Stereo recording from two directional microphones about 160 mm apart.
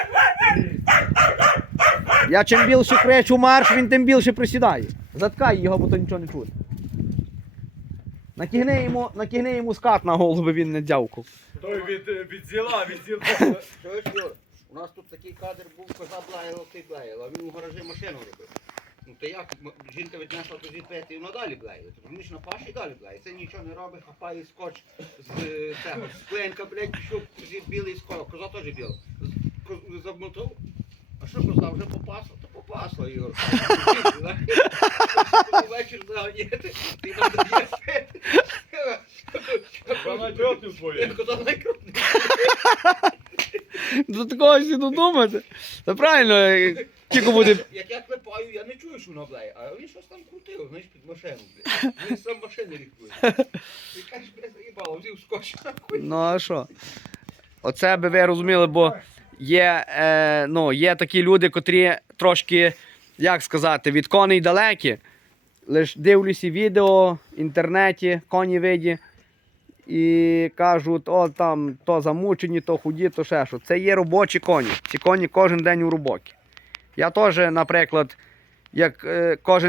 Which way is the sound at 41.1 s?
Centre (ahead or behind).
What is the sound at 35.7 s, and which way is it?
A man's voice, 10° right (ahead or behind).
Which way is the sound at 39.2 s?
Centre (ahead or behind).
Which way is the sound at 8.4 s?
10° right (ahead or behind).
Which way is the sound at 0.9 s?
35° right (ahead or behind).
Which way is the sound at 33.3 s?
15° left (ahead or behind).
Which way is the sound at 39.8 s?
10° left (ahead or behind).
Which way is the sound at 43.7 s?
10° left (ahead or behind).